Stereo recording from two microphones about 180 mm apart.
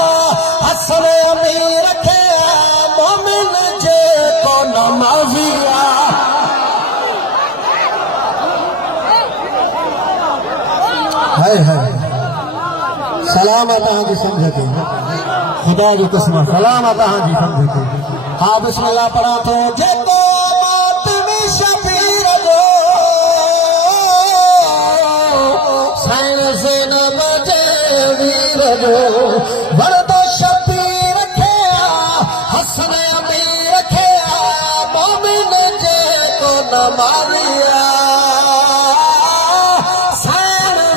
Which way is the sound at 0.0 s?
35° left (ahead or behind).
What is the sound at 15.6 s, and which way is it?
A man's voice, 40° right (ahead or behind).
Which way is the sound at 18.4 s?
30° left (ahead or behind).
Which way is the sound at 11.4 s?
60° right (ahead or behind).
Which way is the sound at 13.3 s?
55° right (ahead or behind).